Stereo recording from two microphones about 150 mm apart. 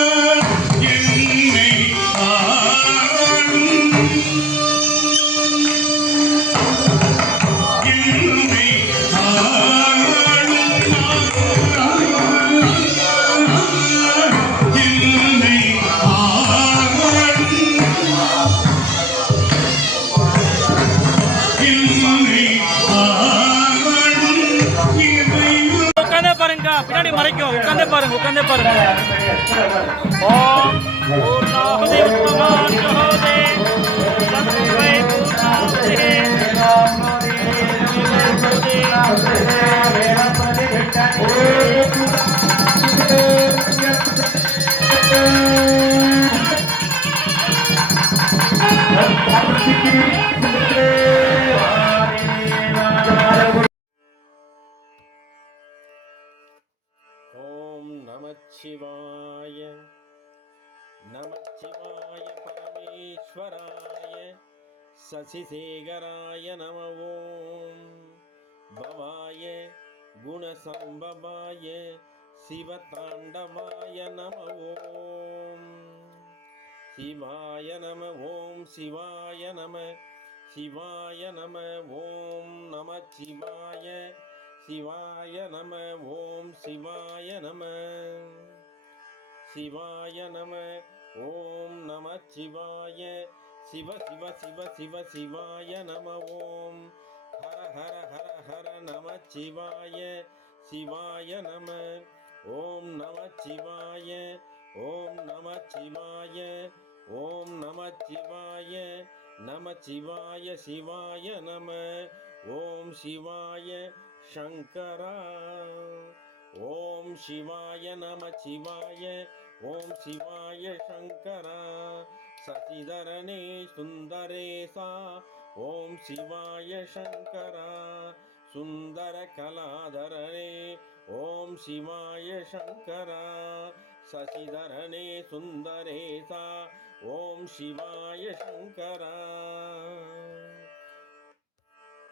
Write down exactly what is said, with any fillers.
பின்னாடி மறைக்கும் உட்கார்ந்தே பாருங்க உட்கார்ந்தே பாருங்க ஓம் பூர்ணாஹுதி உத்தமான் ஜோதே சத்வை பூர்ணாஹுதி நமச்சிவாய நமச்சிவாய பரமேஸ்வராய சசிசேகராய நம ஓம் பவாய குணசம்பவாய சிவதாண்டவாய நம ஓம் சிவாய நம ஓம் சிவாய நம சிவாய நம ஓம் நமச்சிவாய சிவாய நம ஓம் சிவாய நம சிவாய நம ஓம் நமச்சிவாய சிவ சிவ சிவ சிவ சிவாய நம ஓம் ஹர ஹர ஹர ஹர நமச்சிவாய சிவாய நம ஓம் நமச்சிவாய ஓம் நமச்சிவாய ஓம் நமச்சிவாய நமச்சிவாய சிவாய நம ஓம் சிவாய சங்கரா ஓம் சிவாய நம சிவாய ஓம் சிவாய சங்கரா சசிதரனே சுந்தரேசா ஓம் சிவாய சங்கரா சுந்தர கலாதரனே ஓம் சிவாய சங்கரா சசிதரனே சுந்தரேசா ஓம் சிவாய சங்கரா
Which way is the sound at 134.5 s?
55° right (ahead or behind).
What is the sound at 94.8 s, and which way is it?
Music, 50° right (ahead or behind).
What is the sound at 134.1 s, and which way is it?
Speech, 60° right (ahead or behind).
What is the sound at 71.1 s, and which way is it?
Mantra, 45° right (ahead or behind).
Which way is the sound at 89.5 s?
45° right (ahead or behind).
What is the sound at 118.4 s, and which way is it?
Music, 50° right (ahead or behind).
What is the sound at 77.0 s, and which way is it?
Mantra, 40° right (ahead or behind).